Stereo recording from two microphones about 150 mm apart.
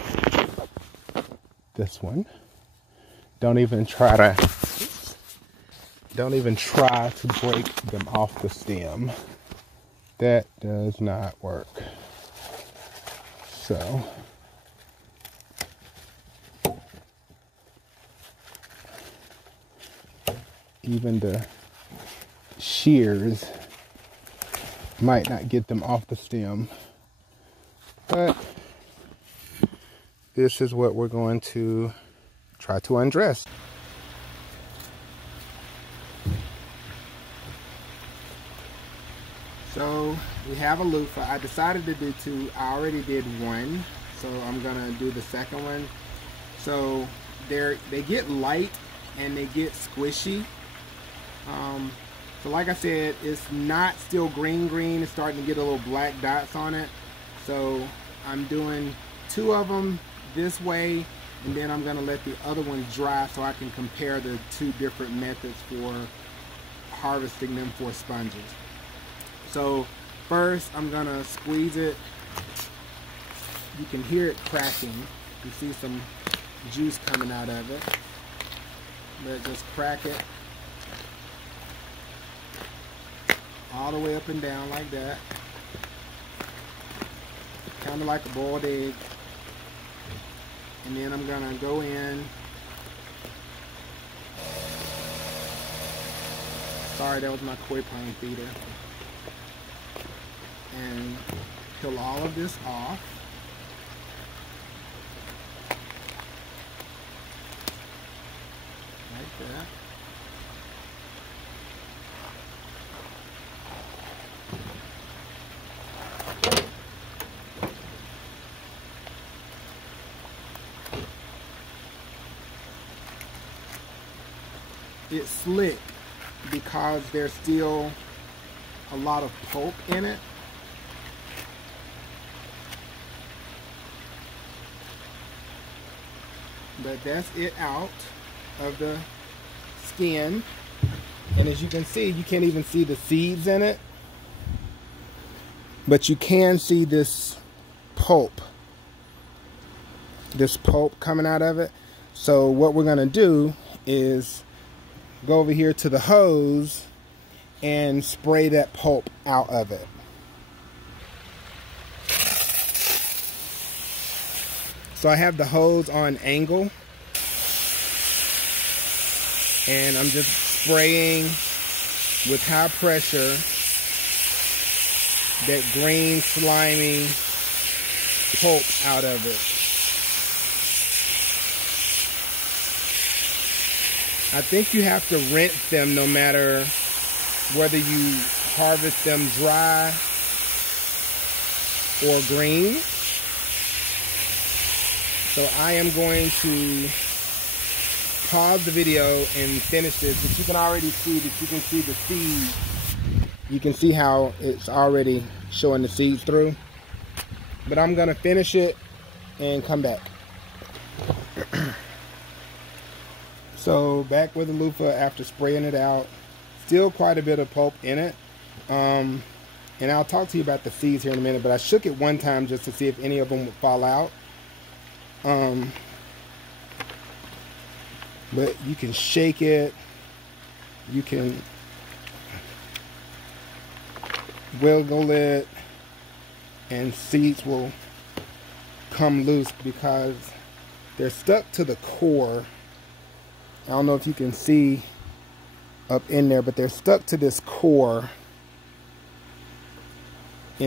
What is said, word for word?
this one. Don't even try to, don't even try to break them off the stem. That does not work. So, even the shears might not get them off the stem, but this is what we're going to try to undress. So we have a loofah. I decided to do two. I already did one, so I'm gonna do the second one. So they're they get light and they get squishy. Um, so like I said, it's not still green green. It's starting to get a little black dots on it. So I'm doing two of them this way, and then I'm gonna let the other one dry so I can compare the two different methods for harvesting them for sponges. So first I'm gonna squeeze it. You can hear it cracking. You see some juice coming out of it. Let it just crack it all the way up and down like that. Kind of like a boiled egg. And then I'm gonna go in. Sorry, that was my koi pond feeder. And peel all of this off. Like that. It's slick because there's still a lot of pulp in it. But that's it out of the skin. And as you can see, you can't even see the seeds in it. But you can see this pulp. This pulp coming out of it. So what we're gonna do is go over here to the hose and spray that pulp out of it. So I have the hose on angle, and I'm just spraying with high pressure that green slimy pulp out of it. I think you have to rinse them no matter whether you harvest them dry or green. So I am going to pause the video and finish this, but you can already see that you can see the seeds. You can see how it's already showing the seeds through. But I'm gonna finish it and come back. So back with the loofah after spraying it out. Still quite a bit of pulp in it. Um, and I'll talk to you about the seeds here in a minute, but I shook it one time just to see if any of them would fall out. Um, but you can shake it. You can wiggle it and seeds will come loose because they're stuck to the core. I don't know if you can see up in there, but they're stuck to this core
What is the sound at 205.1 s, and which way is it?
Speech, 35° left (ahead or behind).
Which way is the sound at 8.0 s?
5° right (ahead or behind).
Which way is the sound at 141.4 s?
45° left (ahead or behind).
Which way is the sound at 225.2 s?
70° left (ahead or behind).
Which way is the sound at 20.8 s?
5° right (ahead or behind).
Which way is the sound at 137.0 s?
20° left (ahead or behind).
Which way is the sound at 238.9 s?
70° left (ahead or behind).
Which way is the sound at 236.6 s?
65° left (ahead or behind).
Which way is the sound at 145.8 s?
40° left (ahead or behind).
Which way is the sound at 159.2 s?
30° left (ahead or behind).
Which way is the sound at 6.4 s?
5° right (ahead or behind).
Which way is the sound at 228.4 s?
60° left (ahead or behind).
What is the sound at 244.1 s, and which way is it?
Speech, 20° left (ahead or behind).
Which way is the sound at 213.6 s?
50° left (ahead or behind).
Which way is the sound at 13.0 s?
5° left (ahead or behind).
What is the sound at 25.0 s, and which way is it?
Speech, centre (ahead or behind).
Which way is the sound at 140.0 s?
30° left (ahead or behind).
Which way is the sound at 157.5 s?
45° left (ahead or behind).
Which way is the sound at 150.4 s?
35° left (ahead or behind).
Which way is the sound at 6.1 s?
15° right (ahead or behind).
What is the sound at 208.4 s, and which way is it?
Speech, 40° left (ahead or behind).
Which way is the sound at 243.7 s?
30° left (ahead or behind).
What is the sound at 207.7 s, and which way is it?
Speech, 90° left.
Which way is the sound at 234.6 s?
65° left (ahead or behind).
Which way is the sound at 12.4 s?
15° left (ahead or behind).